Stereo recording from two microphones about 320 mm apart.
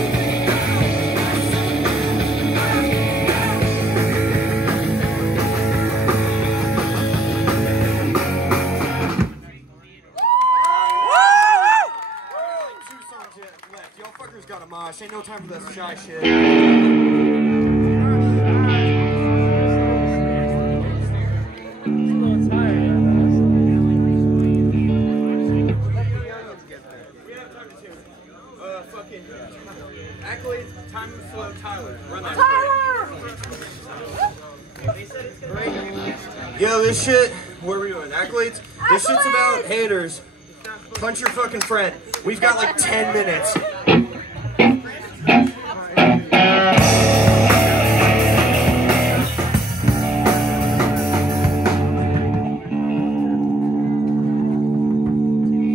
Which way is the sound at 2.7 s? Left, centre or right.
Left.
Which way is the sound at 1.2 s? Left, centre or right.
Centre.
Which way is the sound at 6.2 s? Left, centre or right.
Centre.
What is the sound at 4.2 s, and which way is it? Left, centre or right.
Music, centre.